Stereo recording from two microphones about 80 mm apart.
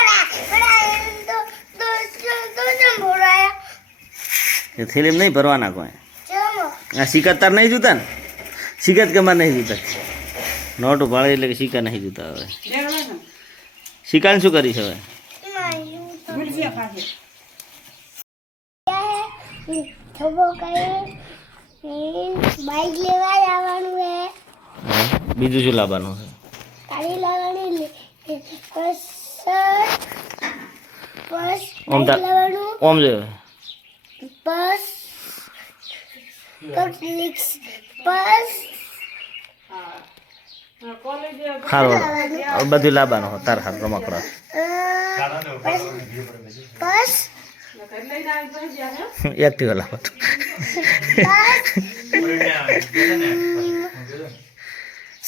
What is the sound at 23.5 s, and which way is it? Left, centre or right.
Child singing, right.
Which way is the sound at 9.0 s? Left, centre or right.
Right.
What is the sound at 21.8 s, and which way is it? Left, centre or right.
Speech, right.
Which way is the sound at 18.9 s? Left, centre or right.
Right.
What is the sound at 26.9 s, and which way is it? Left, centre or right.
A child's voice, right.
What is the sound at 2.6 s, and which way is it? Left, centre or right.
Child singing, right.